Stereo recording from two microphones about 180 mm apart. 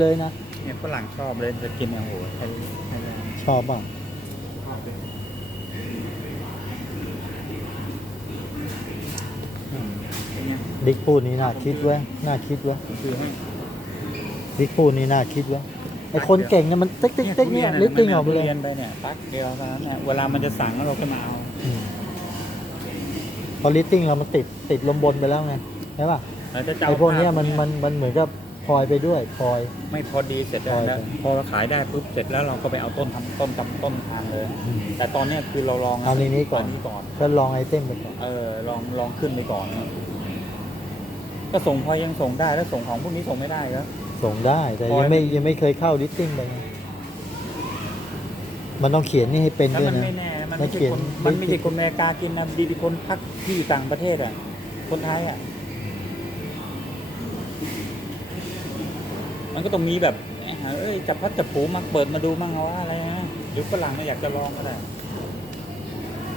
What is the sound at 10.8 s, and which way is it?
Speech, 40° left (ahead or behind).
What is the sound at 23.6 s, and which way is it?
Speech, 40° left (ahead or behind).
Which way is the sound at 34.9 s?
25° left (ahead or behind).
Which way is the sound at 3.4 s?
45° left (ahead or behind).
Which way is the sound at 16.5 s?
35° left (ahead or behind).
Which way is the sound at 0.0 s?
25° left (ahead or behind).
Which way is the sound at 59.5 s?
30° left (ahead or behind).